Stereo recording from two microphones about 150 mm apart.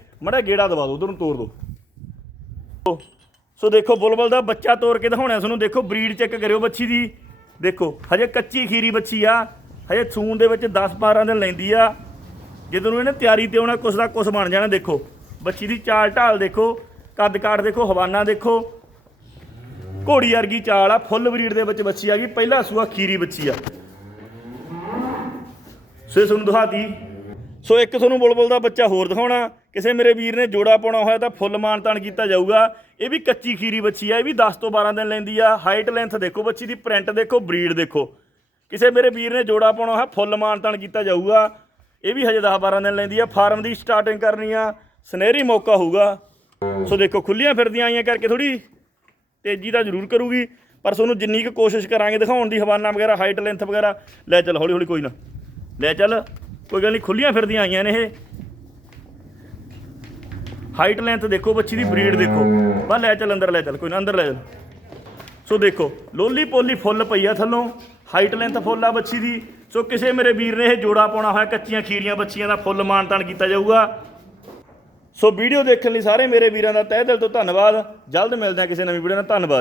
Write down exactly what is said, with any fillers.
ਮੜਾ ਗੇੜਾ ਦਵਾ ਦਿਓ, ਉਧਰ ਨੂੰ ਤੋਰ ਦਿਓ। ਸੋ ਦੇਖੋ ਬੁਲਬੁਲ ਦਾ ਬੱਚਾ ਤੋਰ ਕੇ ਦਿਖਾਉਣਾ ਤੁਹਾਨੂੰ। ਦੇਖੋ ਬਰੀਡ ਚੈੱਕ ਕਰਿਓ ਬੱਚੀ ਦੀ। ਦੇਖੋ ਹਜੇ ਕੱਚੀ ਖੀਰੀ ਬੱਚੀ ਆ, ਹਜੇ ਸੂਣ ਦੇ ਵਿੱਚ ਦਸ ਬਾਰਾਂ ਦਿਨ ਲੈਂਦੀ ਆ। ਜਦੋਂ ਨੂੰ ਇਹਨੇ ਤਿਆਰੀ ਤੇ ਆਉਣਾ ਕੁਛ ਦਾ ਕੁਛ ਬਣ ਜਾਣਾ। ਦੇਖੋ ਬੱਚੀ ਦੀ ਚਾਲ ਢਾਲ ਦੇਖੋ, ਕੱਦ ਕਾਠ ਦੇਖੋ, ਹਵਾਨਾ ਦੇਖੋ, ਘੋੜੀ ਵਰਗੀ ਚਾਲ ਆ। ਫੁੱਲ ਬਰੀਡ ਦੇ ਵਿੱਚ ਬੱਚੀ ਆ ਗਈ, ਪਹਿਲਾ ਸੂਆ ਖੀਰੀ ਬੱਚੀ ਆ। ਸੋ ਤੁਹਾਨੂੰ ਦਿਖਾਤੀ। ਸੋ ਇੱਕ ਤੁਹਾਨੂੰ ਬੁਲਬੁਲ ਦਾ ਬੱਚਾ ਹੋਰ ਦਿਖਾਉਣਾ। ਕਿਸੇ ਮੇਰੇ ਵੀਰ ਨੇ ਜੋੜਾ ਪਾਉਣਾ ਹੋਇਆ ਤਾਂ ਫੁੱਲ ਮਾਨ ਤਾਨ ਕੀਤਾ ਜਾਊਗਾ। ਇਹ ਵੀ ਕੱਚੀ ਖੀਰੀ ਬੱਚੀ ਆ, ਇਹ ਵੀ ਦਸ ਤੋਂ ਬਾਰਾਂ ਦਿਨ ਲੈਂਦੀ ਆ। ਹਾਈਟ ਲੈਂਥ ਦੇਖੋ ਬੱਚੀ ਦੀ, ਪ੍ਰਿੰਟ ਦੇਖੋ, ਬਰੀਡ ਦੇਖੋ। ਕਿਸੇ ਮੇਰੇ ਵੀਰ ਨੇ ਜੋੜਾ ਪਾਉਣਾ ਹੋਇਆ ਫੁੱਲ ਮਾਨ ਤਾਨ ਕੀਤਾ ਜਾਊਗਾ। ਇਹ ਵੀ ਹਜੇ ਦਸ ਬਾਰਾਂ ਦਿਨ ਲੈਂਦੀ ਆ। ਫਾਰਮ ਦੀ ਸਟਾਰਟਿੰਗ ਕਰਨੀ ਆ, ਸੁਨਹਿਰੀ ਮੌਕਾ ਹੋਊਗਾ। ਸੋ ਦੇਖੋ ਖੁੱਲੀਆਂ ਫਿਰਦੀਆਂ ਆਈਆਂ ਕਰਕੇ ਥੋੜ੍ਹੀ ਤੇਜ਼ੀ ਤਾਂ ਜ਼ਰੂਰ ਕਰੂਗੀ, ਪਰ ਤੁਹਾਨੂੰ ਜਿੰਨੀ ਕੁ ਕੋਸ਼ਿਸ਼ ਕਰਾਂਗੇ ਦਿਖਾਉਣ ਦੀ, ਹਵਾਨਾ ਵਗੈਰਾ, ਹਾਈਟ ਲੈਂਥ ਵਗੈਰਾ। ਲੈ ਚੱਲ ਹੌਲੀ ਹੌਲੀ, ਕੋਈ ਨਾ ਲੈ ਚੱਲ, ਕੋਈ ਗੱਲ ਨਹੀਂ। ਖੁੱਲੀਆਂ ਫਿਰਦੀਆਂ ਆਈਆਂ ਨੇ ਇਹ। ਹਾਈਟ ਲੈਂਥ ਦੇਖੋ ਬੱਚੀ ਦੀ, ਬਰੀਡ ਦੇਖੋ। ਬਸ ਲੈ ਚੱਲ ਅੰਦਰ, ਲੈ ਚੱਲ, ਕੋਈ ਨਾ ਅੰਦਰ ਲੈ ਚੱਲ। ਸੋ ਦੇਖੋ ਲੋਲੀ ਪੋਲੀ ਫੁੱਲ ਪਈ ਆ ਥੱਲੋਂ, ਹਾਈਟ ਲੈਂਥ ਫੁੱਲ ਆ ਬੱਚੀ ਦੀ। ਸੋ ਕਿਸੇ ਮੇਰੇ ਵੀਰ ਨੇ ਇਹ ਜੋੜਾ ਪਾਉਣਾ ਹੋਇਆ ਕੱਚੀਆਂ ਖੀਰੀਆਂ ਬੱਚੀਆਂ ਦਾ, ਫੁੱਲ ਮਾਨ ਤਾਨ ਕੀਤਾ ਜਾਊਗਾ। ਸੋ ਵੀਡੀਓ ਦੇਖਣ ਲਈ ਸਾਰੇ ਮੇਰੇ ਵੀਰਾਂ ਦਾ ਤਹਿ ਦਿਲ ਤੋਂ ਧੰਨਵਾਦ। ਜਲਦ ਮਿਲਦੇ ਹਾਂ ਕਿਸੇ ਨਵੀਂ ਵੀਡੀਓ ਨਾਲ। ਧੰਨਵਾਦ।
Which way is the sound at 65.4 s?
15° left (ahead or behind).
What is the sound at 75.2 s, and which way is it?
A man's voice, 20° left (ahead or behind).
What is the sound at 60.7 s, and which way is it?
A man's voice, 10° left (ahead or behind).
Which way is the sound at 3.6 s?
15° left (ahead or behind).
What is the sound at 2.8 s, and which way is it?
Speech, centre (ahead or behind).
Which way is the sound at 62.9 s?
10° left (ahead or behind).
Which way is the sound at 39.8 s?
15° left (ahead or behind).